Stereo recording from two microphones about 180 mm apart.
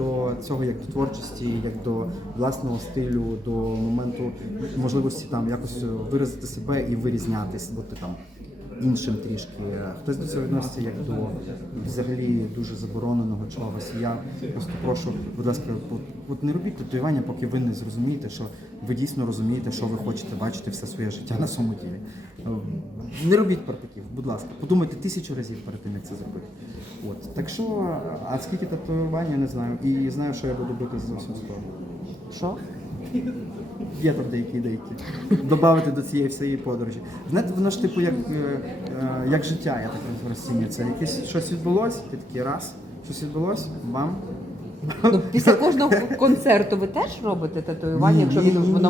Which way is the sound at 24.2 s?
15° right (ahead or behind).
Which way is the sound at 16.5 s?
20° right (ahead or behind).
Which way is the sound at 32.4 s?
25° right (ahead or behind).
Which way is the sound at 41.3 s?
10° right (ahead or behind).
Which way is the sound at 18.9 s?
20° right (ahead or behind).